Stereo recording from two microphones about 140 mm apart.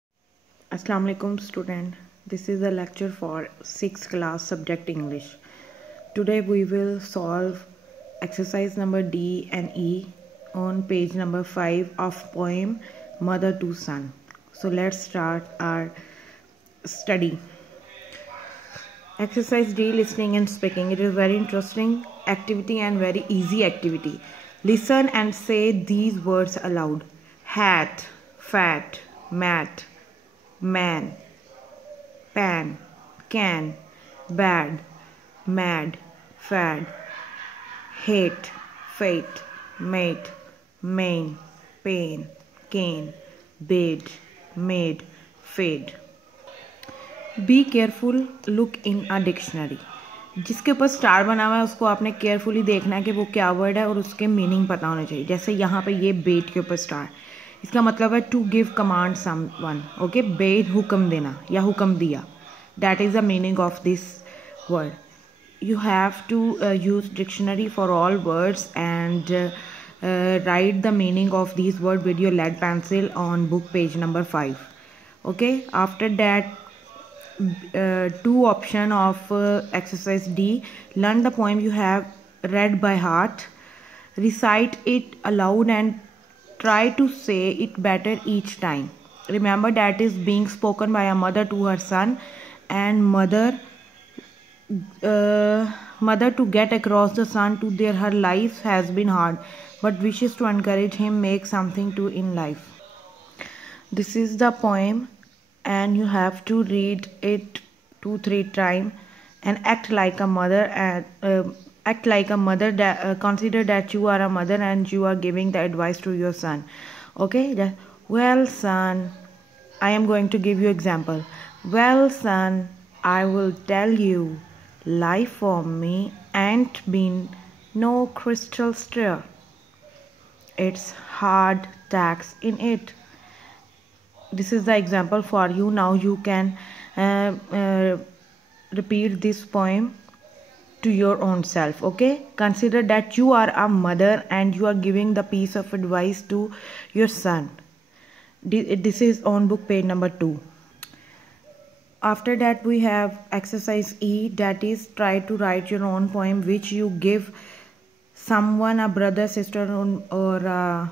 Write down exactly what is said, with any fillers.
Assalamu alaikum student. This is a lecture for sixth class subject English. Today we will solve exercise number D and E on page number five of poem Mother to Son. So let's start our study. Exercise D, listening and speaking. It is very interesting activity and very easy activity. Listen and say these words aloud. Hat, fat, mat, man, pan, can, bad, mad, fad, hate, fate, mate, main, pain, cane, bade, made, fade. Be careful, look in a dictionary. जिसके ऊपर star बना हुआ है उसको आपने carefully देखना है कि वो क्या वर्ड है और उसके मीनिंग पता होने चाहिए. जैसे यहाँ पे ये बेट के ऊपर स्टार, इसका मतलब है to give command someone. Okay, बेट हुक्म देना या हुक्म दिया. That is the meaning of this word. You have to use dictionary for all words and right the meaning of this word with your lead pencil on book page number five. Okay, after that Uh, two option of uh, exercise D. Learn the poem you have read by heart, recite it aloud and try to say it better each time. Remember that is being spoken by a mother to her son, and mother uh, mother to get across the son to their her life has been hard, but wishes to encourage him make something to in life. This is the poem and you have to read it two three times and act like a mother and uh, act like a mother that uh, consider that you are a mother and you are giving the advice to your son. Okay, well son, I am going to give you example. Well son, I will tell you, life for me ain't been no crystal stir. It's hard tax in it. This is the example for you. Now you can uh, uh, repeat this poem to your own self. Okay, consider that you are a mother and you are giving the piece of advice to your son. This is on book page number two. After that we have exercise E, that is try to write your own poem which you give someone, a brother, sister or a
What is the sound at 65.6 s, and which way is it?
A woman's voice, 10° left (ahead or behind).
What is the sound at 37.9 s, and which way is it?
A woman's voice, 10° left (ahead or behind).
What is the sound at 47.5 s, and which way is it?
A woman's voice, 10° left (ahead or behind).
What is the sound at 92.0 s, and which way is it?
Speech, 10° left (ahead or behind).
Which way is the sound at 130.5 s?
10° left (ahead or behind).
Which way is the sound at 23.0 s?
15° left (ahead or behind).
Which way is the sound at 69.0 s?
10° left (ahead or behind).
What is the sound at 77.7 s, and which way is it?
Speech, 10° left (ahead or behind).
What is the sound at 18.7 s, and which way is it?
Speech, 15° left (ahead or behind).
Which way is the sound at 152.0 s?
10° left (ahead or behind).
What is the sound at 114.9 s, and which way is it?
A woman's voice, 5° left (ahead or behind).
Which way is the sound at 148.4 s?
5° left (ahead or behind).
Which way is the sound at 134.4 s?
10° left (ahead or behind).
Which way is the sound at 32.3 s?
10° left (ahead or behind).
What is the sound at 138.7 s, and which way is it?
Speech, 5° left (ahead or behind).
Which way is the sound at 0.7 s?
10° left (ahead or behind).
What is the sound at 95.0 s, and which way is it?
Speech, 10° left (ahead or behind).